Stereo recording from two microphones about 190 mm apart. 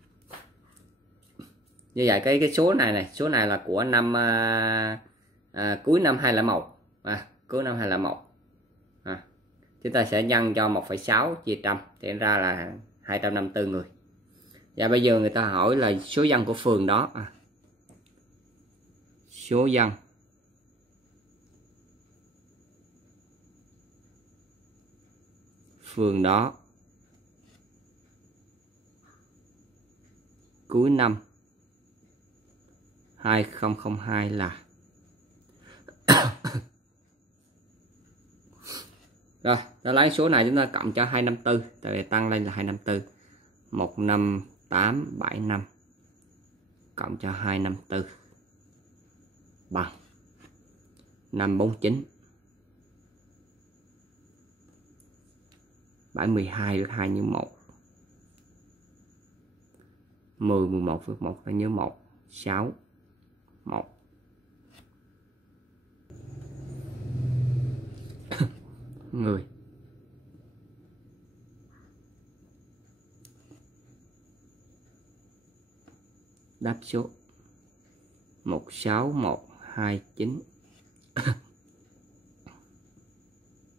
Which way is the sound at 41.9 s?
35° right (ahead or behind).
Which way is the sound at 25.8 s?
35° right (ahead or behind).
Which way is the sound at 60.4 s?
35° right (ahead or behind).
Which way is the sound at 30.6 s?
30° right (ahead or behind).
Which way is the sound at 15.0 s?
20° right (ahead or behind).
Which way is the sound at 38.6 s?
15° right (ahead or behind).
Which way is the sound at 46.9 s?
35° right (ahead or behind).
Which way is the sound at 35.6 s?
25° right (ahead or behind).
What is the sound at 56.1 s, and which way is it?
Speech, 30° right (ahead or behind).